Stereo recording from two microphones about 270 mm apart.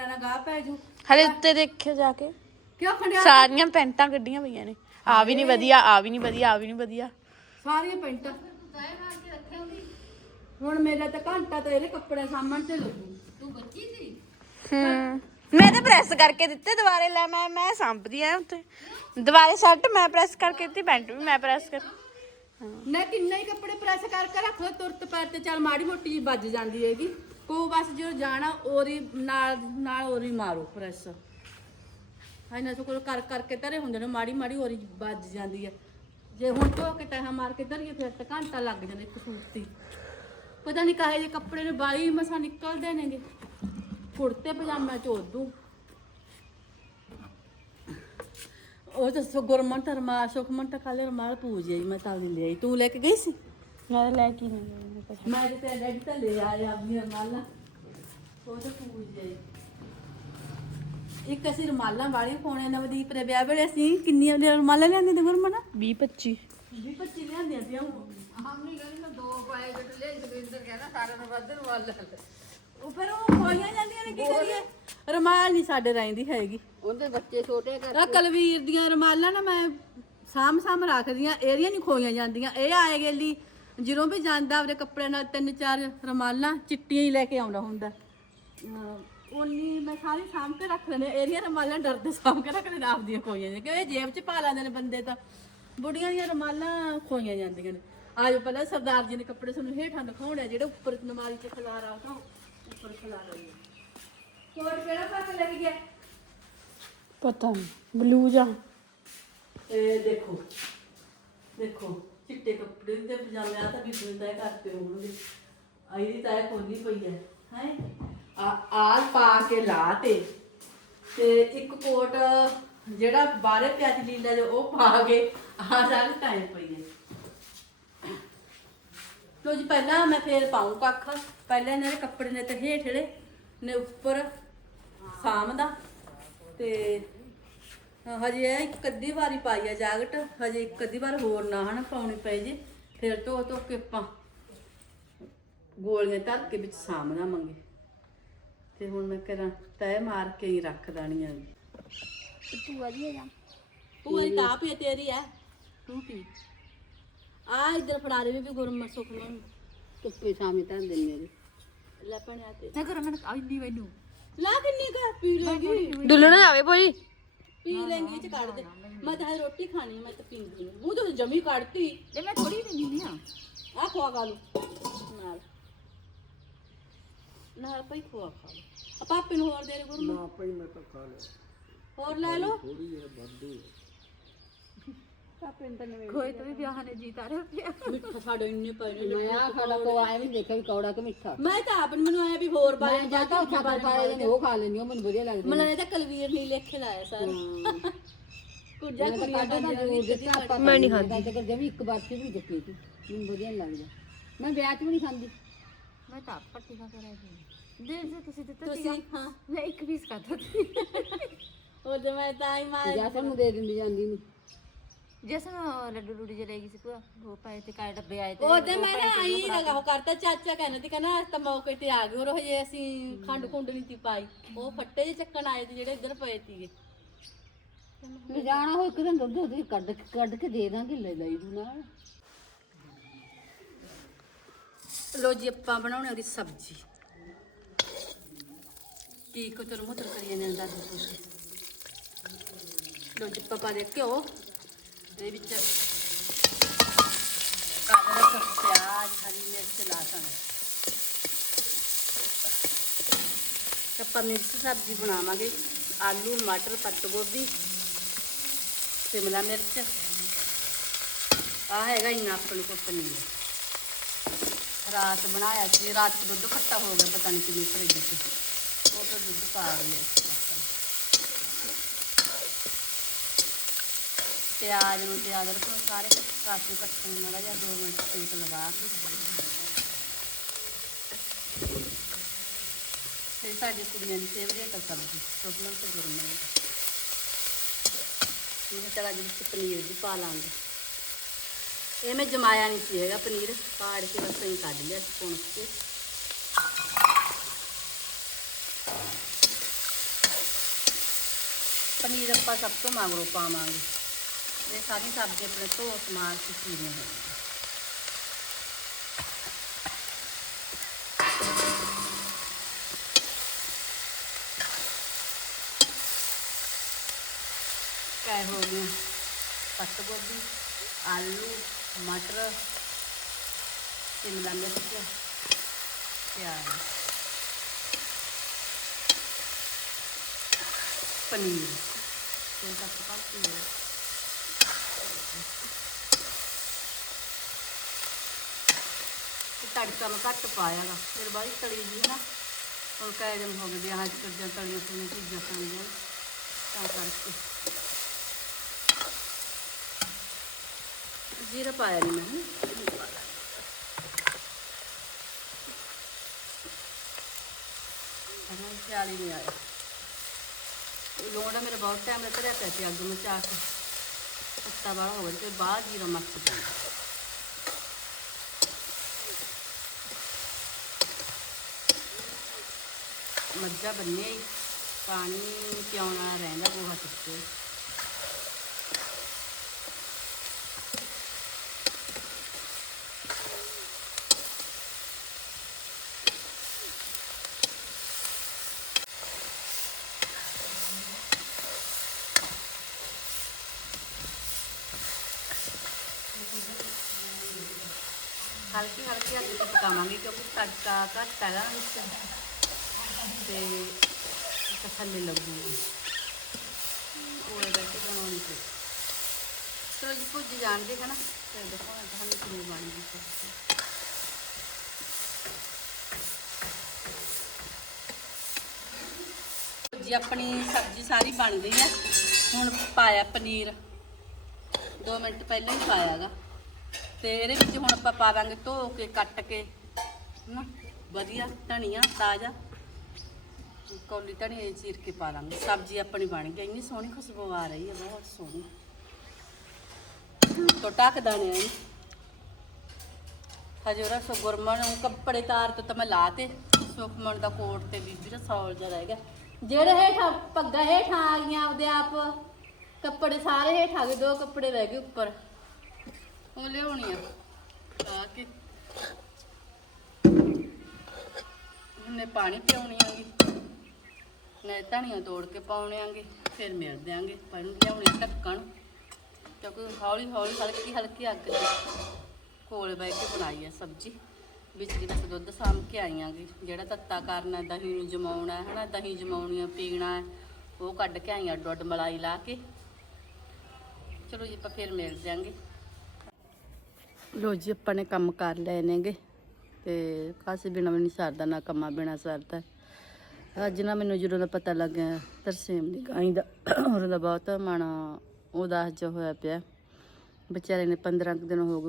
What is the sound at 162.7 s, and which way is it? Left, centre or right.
A woman's voice, centre.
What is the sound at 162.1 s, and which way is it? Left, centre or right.
A woman's voice, centre.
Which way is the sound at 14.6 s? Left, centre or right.
Centre.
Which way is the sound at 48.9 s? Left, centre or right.
Centre.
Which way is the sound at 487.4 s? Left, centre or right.
Centre.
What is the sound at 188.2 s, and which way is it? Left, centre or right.
A woman's voice, left.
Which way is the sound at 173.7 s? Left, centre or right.
Left.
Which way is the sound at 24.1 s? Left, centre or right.
Centre.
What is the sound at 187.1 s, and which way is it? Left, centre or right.
Speech, centre.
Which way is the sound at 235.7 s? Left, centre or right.
Centre.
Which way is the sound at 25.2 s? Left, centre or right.
Left.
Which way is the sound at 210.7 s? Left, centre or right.
Left.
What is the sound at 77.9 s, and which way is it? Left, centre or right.
A woman's voice, centre.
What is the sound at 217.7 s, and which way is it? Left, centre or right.
A woman's voice, centre.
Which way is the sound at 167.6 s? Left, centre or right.
Left.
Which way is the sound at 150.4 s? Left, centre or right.
Centre.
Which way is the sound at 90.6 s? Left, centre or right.
Centre.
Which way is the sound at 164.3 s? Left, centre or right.
Left.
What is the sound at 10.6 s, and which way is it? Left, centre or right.
A woman's voice, centre.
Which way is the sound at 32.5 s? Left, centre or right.
Centre.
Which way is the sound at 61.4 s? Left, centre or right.
Centre.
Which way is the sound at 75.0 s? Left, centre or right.
Centre.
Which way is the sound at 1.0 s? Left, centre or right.
Centre.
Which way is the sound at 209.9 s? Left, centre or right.
Centre.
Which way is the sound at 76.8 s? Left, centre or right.
Centre.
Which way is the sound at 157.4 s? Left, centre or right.
Left.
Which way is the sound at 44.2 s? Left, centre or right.
Centre.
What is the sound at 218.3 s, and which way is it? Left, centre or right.
Speech, left.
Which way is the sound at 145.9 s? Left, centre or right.
Centre.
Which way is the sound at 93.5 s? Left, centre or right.
Centre.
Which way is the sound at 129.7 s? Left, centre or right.
Centre.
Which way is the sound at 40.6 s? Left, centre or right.
Centre.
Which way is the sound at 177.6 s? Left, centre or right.
Left.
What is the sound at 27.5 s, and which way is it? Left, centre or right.
Speech, centre.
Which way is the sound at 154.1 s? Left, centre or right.
Left.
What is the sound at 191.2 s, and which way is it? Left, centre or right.
A woman's voice, left.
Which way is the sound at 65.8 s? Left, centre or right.
Right.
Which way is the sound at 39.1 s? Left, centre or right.
Centre.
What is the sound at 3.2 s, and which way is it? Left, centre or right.
A woman's voice, centre.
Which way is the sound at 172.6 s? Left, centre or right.
Left.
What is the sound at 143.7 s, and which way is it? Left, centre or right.
A woman's voice, centre.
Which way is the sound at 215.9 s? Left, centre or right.
Centre.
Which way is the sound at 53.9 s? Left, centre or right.
Centre.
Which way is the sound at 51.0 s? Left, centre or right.
Centre.